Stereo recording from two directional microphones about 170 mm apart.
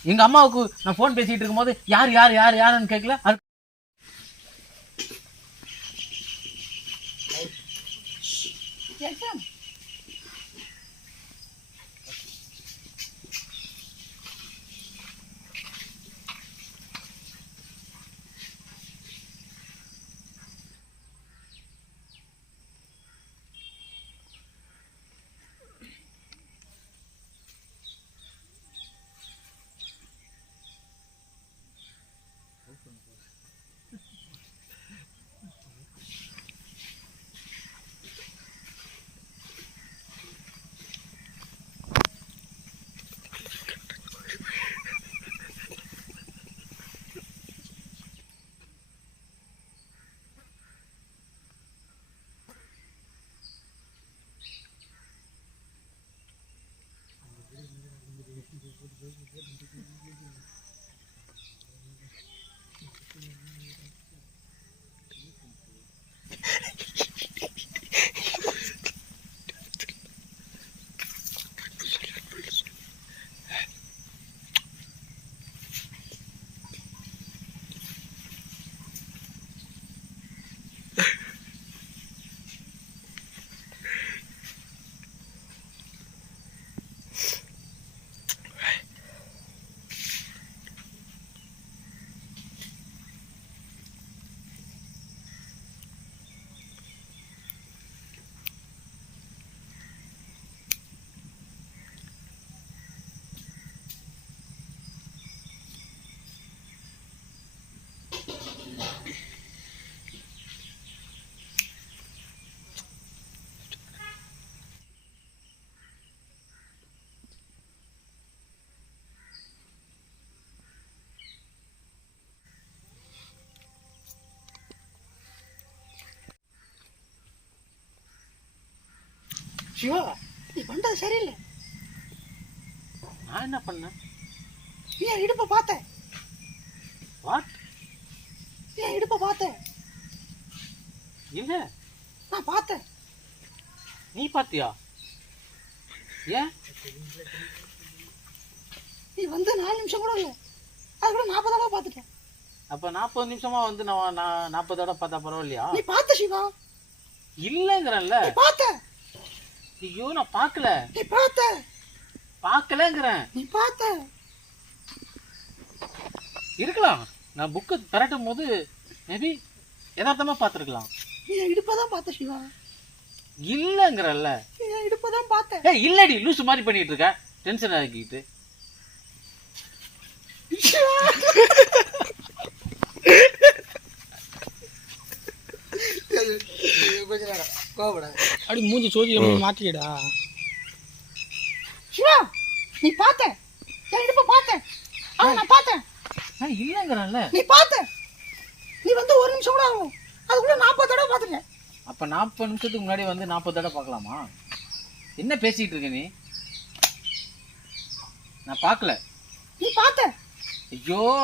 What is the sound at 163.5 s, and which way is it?
Speech, 30° right (ahead or behind).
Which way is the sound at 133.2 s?
20° right (ahead or behind).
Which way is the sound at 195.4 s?
Centre (ahead or behind).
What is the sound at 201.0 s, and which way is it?
Speech, 10° right (ahead or behind).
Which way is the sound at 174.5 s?
35° right (ahead or behind).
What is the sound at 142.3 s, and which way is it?
Speech, 30° right (ahead or behind).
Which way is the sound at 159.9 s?
20° right (ahead or behind).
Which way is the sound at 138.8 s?
30° right (ahead or behind).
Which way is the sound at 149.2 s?
30° right (ahead or behind).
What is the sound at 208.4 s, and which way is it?
Speech, 5° right (ahead or behind).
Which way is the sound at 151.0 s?
30° right (ahead or behind).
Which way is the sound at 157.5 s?
20° right (ahead or behind).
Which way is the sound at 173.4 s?
20° right (ahead or behind).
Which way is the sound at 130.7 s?
30° right (ahead or behind).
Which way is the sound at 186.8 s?
25° right (ahead or behind).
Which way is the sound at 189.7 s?
25° right (ahead or behind).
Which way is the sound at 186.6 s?
40° right (ahead or behind).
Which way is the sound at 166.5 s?
15° right (ahead or behind).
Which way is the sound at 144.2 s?
20° right (ahead or behind).